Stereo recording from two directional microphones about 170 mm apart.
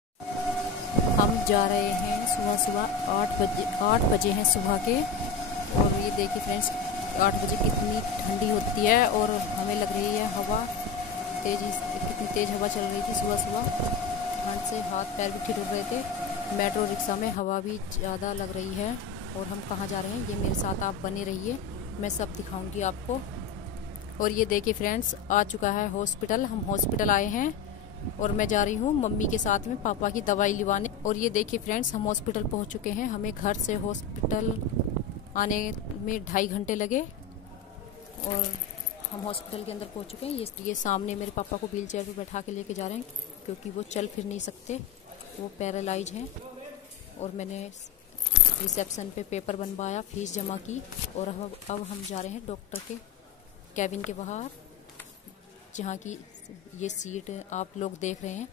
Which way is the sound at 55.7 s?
45° left (ahead or behind).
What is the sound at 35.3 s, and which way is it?
Speech, 50° left (ahead or behind).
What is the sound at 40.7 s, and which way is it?
A woman's voice, 45° left (ahead or behind).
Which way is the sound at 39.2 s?
35° left (ahead or behind).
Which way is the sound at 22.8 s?
45° left (ahead or behind).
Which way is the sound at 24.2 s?
55° left (ahead or behind).